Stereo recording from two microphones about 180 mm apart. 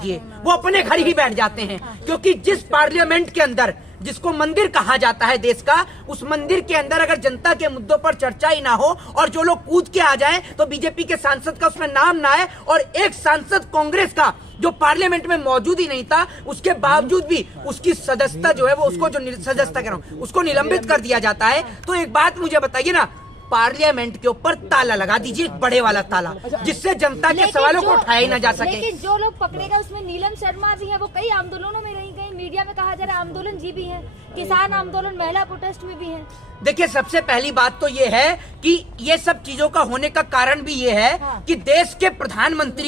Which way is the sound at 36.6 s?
Centre (ahead or behind).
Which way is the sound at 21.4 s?
Centre (ahead or behind).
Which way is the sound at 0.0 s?
Centre (ahead or behind).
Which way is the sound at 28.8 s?
40° right (ahead or behind).